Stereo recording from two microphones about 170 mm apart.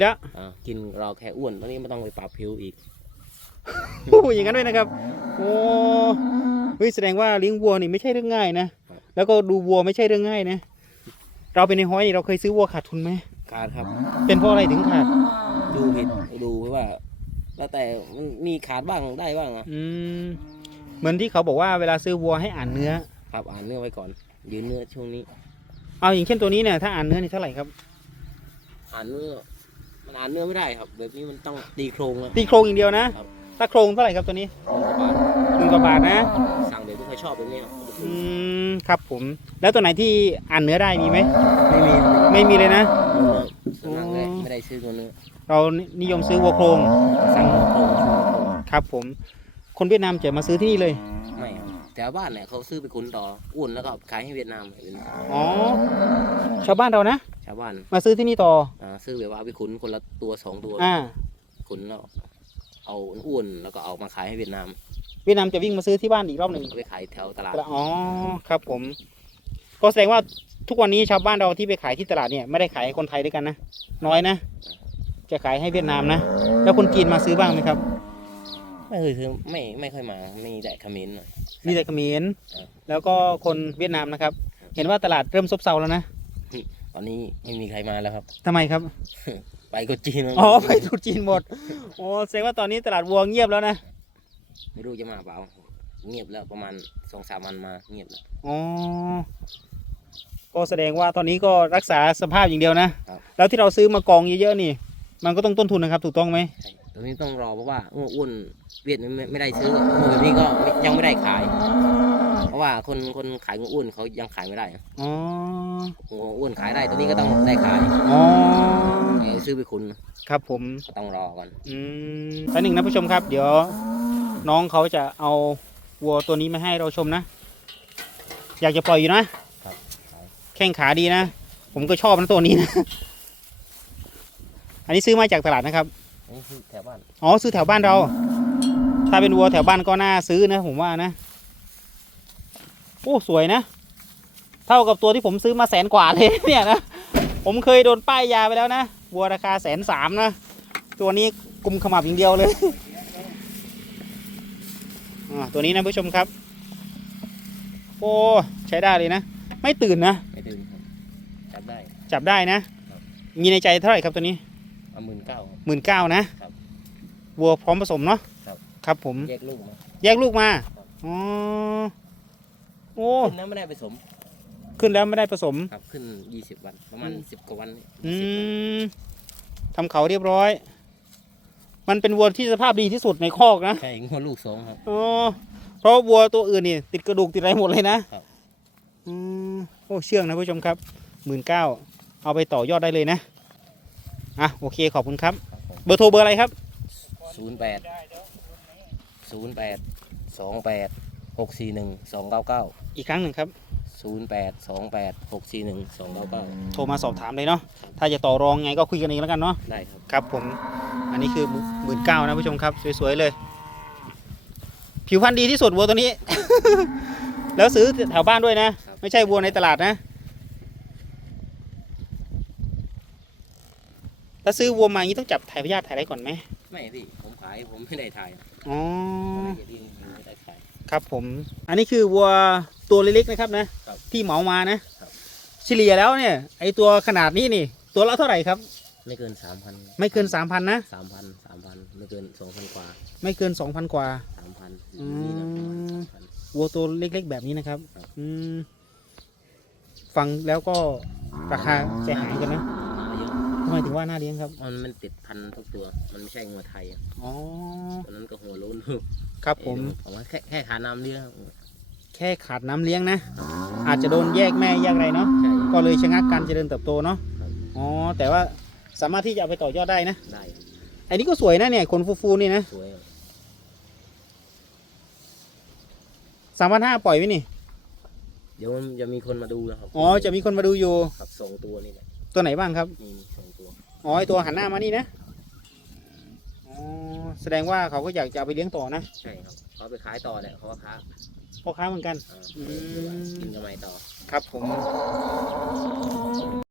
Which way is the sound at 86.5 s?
60° right (ahead or behind).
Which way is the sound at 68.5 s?
10° left (ahead or behind).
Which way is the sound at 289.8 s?
75° left (ahead or behind).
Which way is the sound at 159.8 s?
10° left (ahead or behind).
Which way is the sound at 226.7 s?
85° left.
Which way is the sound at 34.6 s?
60° left (ahead or behind).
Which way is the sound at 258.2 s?
90° left.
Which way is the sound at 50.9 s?
40° left (ahead or behind).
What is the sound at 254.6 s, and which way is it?
Speech, 90° left.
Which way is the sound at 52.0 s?
70° right (ahead or behind).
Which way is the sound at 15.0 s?
80° left.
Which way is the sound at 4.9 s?
80° left.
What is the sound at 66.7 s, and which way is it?
Speech, 60° right (ahead or behind).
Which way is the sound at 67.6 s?
5° left (ahead or behind).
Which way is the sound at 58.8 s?
60° right (ahead or behind).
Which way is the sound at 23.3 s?
45° right (ahead or behind).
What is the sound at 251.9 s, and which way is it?
Livestock, 20° left (ahead or behind).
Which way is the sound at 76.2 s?
60° left (ahead or behind).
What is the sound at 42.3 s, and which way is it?
Speech, 5° left (ahead or behind).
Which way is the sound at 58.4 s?
5° right (ahead or behind).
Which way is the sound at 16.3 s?
50° right (ahead or behind).